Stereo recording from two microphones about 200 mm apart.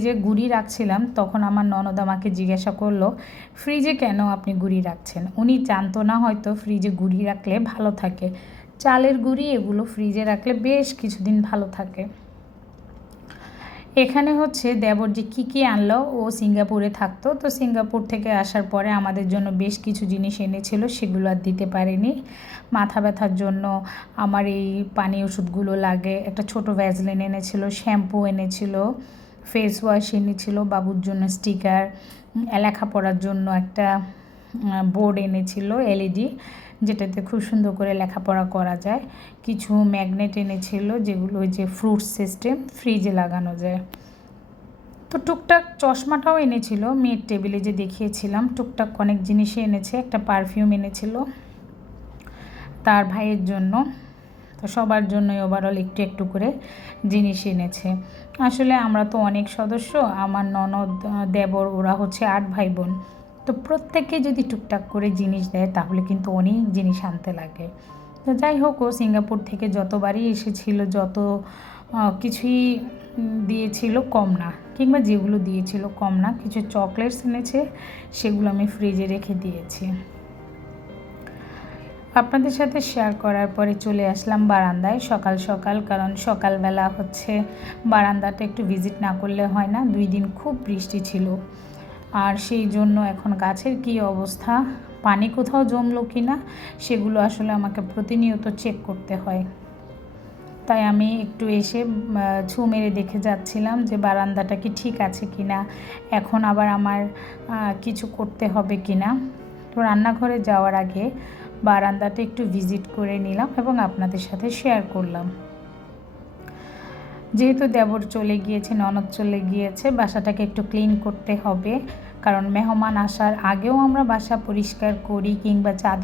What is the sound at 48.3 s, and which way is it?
Speech, centre (ahead or behind).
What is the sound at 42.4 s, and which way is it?
Speech, centre (ahead or behind).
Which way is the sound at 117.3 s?
5° left (ahead or behind).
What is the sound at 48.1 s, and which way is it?
A woman's voice, 15° right (ahead or behind).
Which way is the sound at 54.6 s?
Centre (ahead or behind).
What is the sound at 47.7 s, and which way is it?
Speech, 5° left (ahead or behind).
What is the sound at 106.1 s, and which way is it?
A woman's voice, centre (ahead or behind).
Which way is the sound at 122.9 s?
10° right (ahead or behind).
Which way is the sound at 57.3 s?
5° left (ahead or behind).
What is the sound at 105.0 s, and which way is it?
A woman's voice, 10° right (ahead or behind).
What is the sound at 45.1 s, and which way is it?
Speech, 5° left (ahead or behind).